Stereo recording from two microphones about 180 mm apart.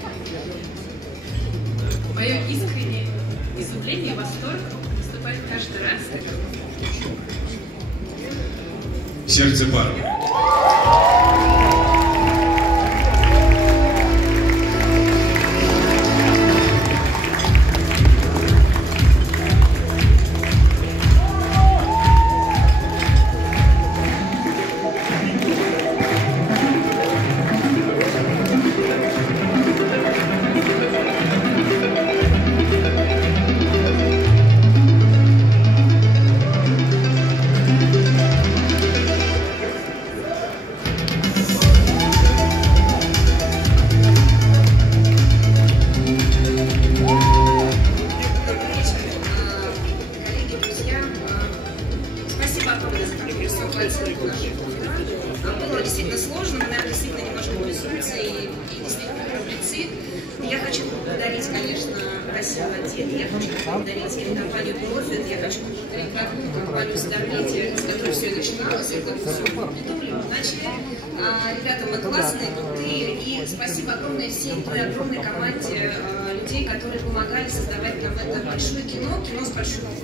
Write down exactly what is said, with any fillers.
Мое искреннее изумление и восторг наступает каждый раз. Сердце пара. Было действительно сложно, мы, наверное, действительно немножко рисуется и, и действительно храбрецы. Я хочу поблагодарить, конечно, Россию один, я хочу поблагодарить телекомпанию Profit, я хочу поблагодарить родную компанию Starmedia, с которой все начиналось, и как все придумали, начали. А, ребята, мы классные, крутые, и спасибо огромное всей той огромной команде а, людей, которые помогали создавать нам это большое кино, кино с большой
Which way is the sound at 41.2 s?
20° left (ahead or behind).